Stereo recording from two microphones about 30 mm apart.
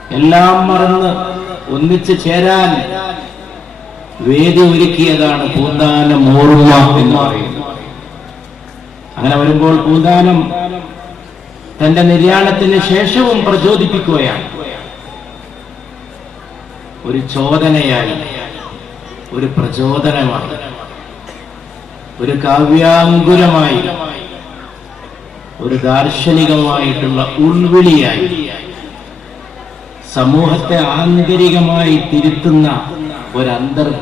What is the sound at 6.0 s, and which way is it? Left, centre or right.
A man's voice, centre.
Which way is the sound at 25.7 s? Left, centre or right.
Centre.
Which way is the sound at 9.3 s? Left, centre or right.
Centre.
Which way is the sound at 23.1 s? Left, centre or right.
Centre.